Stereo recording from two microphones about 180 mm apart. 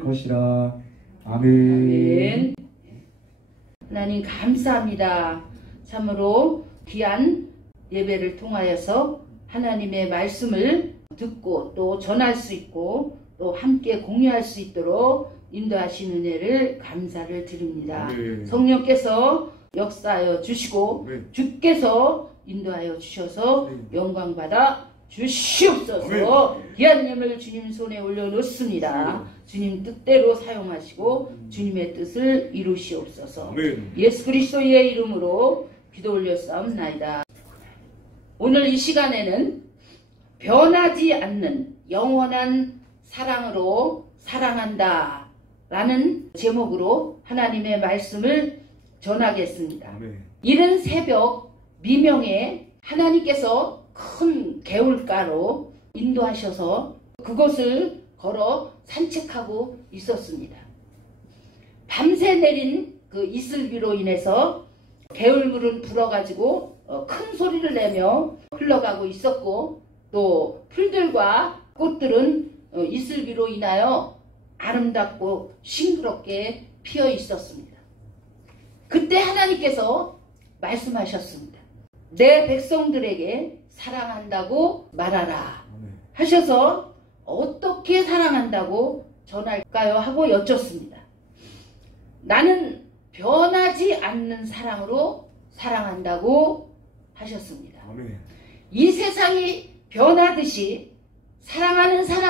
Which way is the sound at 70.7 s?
55° right (ahead or behind).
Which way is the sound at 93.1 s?
55° right (ahead or behind).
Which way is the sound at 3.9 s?
60° right (ahead or behind).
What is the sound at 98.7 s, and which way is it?
A woman's voice, 55° right (ahead or behind).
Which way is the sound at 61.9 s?
55° right (ahead or behind).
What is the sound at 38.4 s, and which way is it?
Speech, 55° right (ahead or behind).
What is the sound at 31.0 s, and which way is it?
Speech, 45° right (ahead or behind).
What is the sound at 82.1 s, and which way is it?
A woman's voice, 55° right (ahead or behind).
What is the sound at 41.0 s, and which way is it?
Speech, 55° right (ahead or behind).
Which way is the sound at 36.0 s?
55° right (ahead or behind).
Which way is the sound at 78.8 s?
55° right (ahead or behind).